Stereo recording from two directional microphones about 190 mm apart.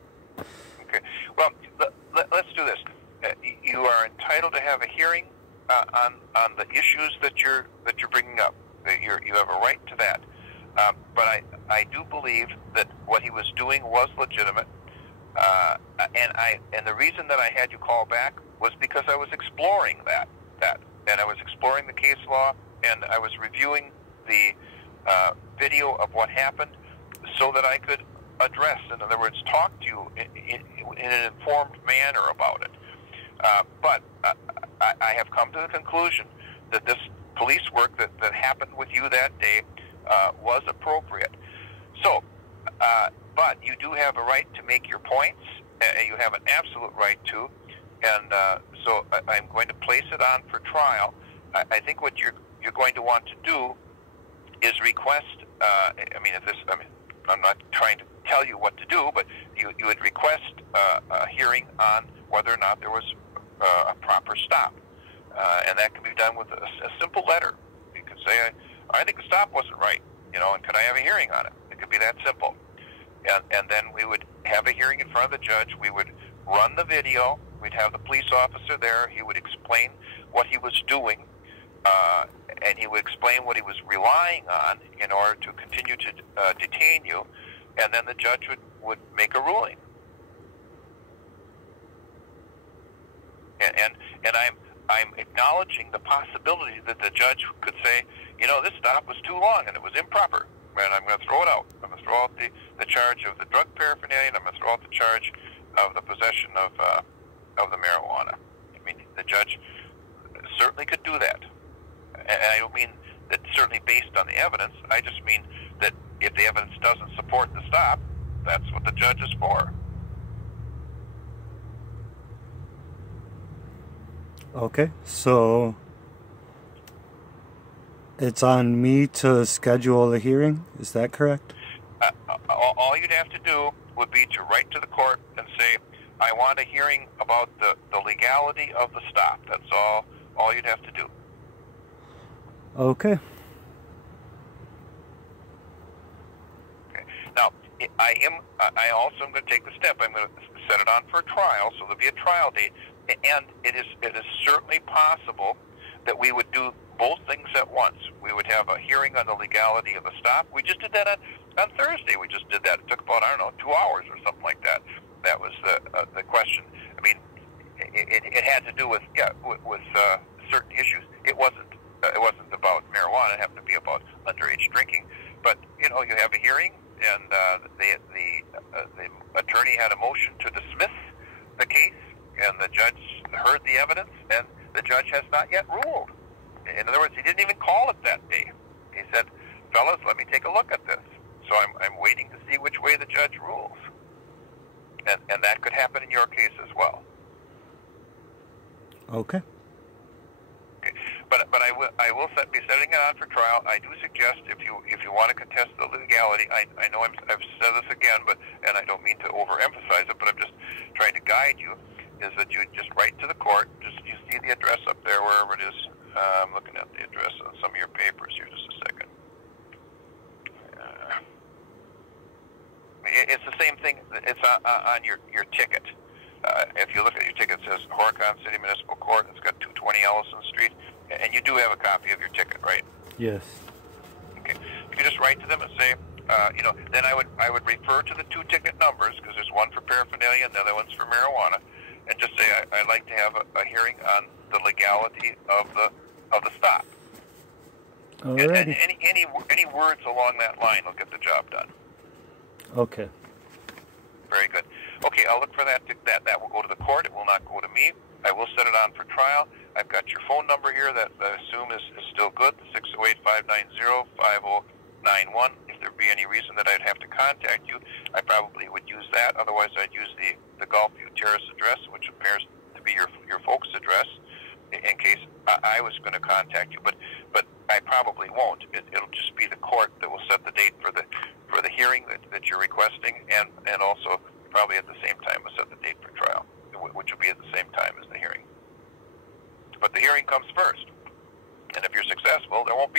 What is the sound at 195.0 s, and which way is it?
A man's voice, 25° left (ahead or behind).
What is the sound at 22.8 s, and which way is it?
Speech, 25° left (ahead or behind).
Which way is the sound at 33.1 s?
30° left (ahead or behind).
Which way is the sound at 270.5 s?
25° left (ahead or behind).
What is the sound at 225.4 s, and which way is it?
Speech, 30° left (ahead or behind).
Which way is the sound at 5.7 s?
25° left (ahead or behind).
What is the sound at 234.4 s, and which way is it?
A man's voice, 30° left (ahead or behind).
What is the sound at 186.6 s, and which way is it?
A man's voice, 25° left (ahead or behind).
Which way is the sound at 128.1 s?
Centre (ahead or behind).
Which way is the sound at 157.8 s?
25° left (ahead or behind).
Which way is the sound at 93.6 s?
30° left (ahead or behind).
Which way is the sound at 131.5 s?
30° left (ahead or behind).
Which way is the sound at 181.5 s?
25° left (ahead or behind).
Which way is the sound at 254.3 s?
25° left (ahead or behind).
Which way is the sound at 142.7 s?
10° right (ahead or behind).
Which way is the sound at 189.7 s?
30° left (ahead or behind).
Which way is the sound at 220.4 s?
30° left (ahead or behind).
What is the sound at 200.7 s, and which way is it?
A man's voice, 30° left (ahead or behind).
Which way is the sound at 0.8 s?
30° left (ahead or behind).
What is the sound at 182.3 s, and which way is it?
Vehicle, 25° left (ahead or behind).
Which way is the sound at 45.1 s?
25° left (ahead or behind).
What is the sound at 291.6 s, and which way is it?
Speech, 30° left (ahead or behind).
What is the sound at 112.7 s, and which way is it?
A man's voice, 25° left (ahead or behind).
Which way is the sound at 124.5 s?
5° right (ahead or behind).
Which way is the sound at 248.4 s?
25° left (ahead or behind).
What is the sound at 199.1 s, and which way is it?
Speech, 5° right (ahead or behind).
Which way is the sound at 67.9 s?
30° left (ahead or behind).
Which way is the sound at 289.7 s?
25° left (ahead or behind).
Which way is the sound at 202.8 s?
25° left (ahead or behind).